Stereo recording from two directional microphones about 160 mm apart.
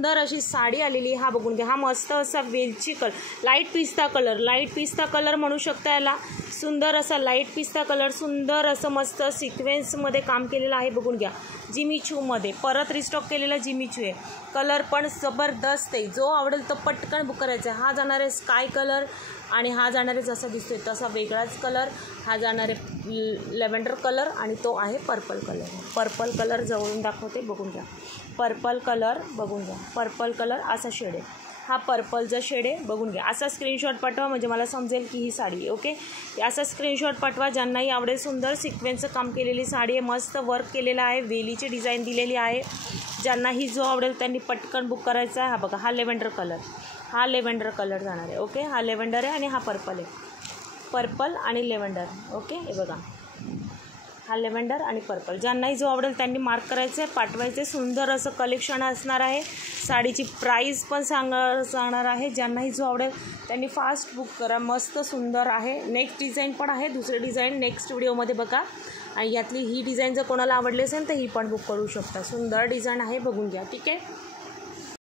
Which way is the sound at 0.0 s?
30° left (ahead or behind).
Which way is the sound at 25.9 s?
15° left (ahead or behind).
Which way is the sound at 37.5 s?
10° left (ahead or behind).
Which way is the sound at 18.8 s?
30° left (ahead or behind).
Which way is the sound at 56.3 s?
10° left (ahead or behind).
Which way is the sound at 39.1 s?
15° left (ahead or behind).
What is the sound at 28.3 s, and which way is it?
Speech, 10° left (ahead or behind).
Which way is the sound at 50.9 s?
15° left (ahead or behind).